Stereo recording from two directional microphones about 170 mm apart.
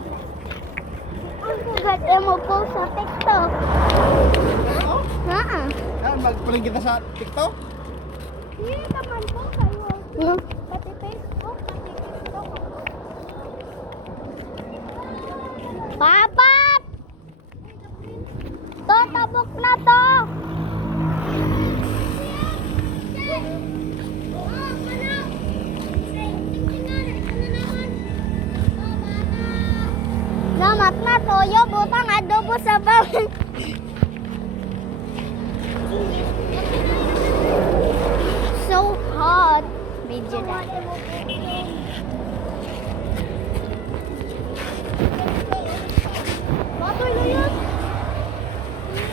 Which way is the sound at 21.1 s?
Centre (ahead or behind).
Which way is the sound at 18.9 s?
25° left (ahead or behind).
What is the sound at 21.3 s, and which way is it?
Vehicle, 20° left (ahead or behind).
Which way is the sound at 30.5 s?
15° left (ahead or behind).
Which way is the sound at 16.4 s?
30° left (ahead or behind).